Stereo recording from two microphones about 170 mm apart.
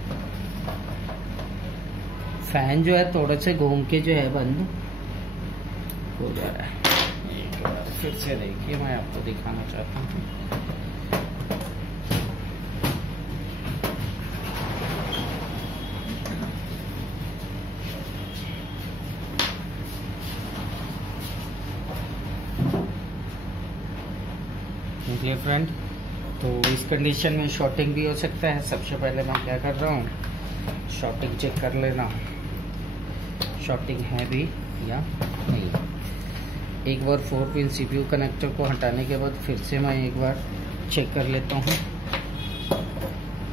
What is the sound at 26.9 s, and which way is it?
Speech, 50° right (ahead or behind).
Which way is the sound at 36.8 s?
70° right (ahead or behind).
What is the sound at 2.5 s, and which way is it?
Speech, 65° right (ahead or behind).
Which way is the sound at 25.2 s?
40° right (ahead or behind).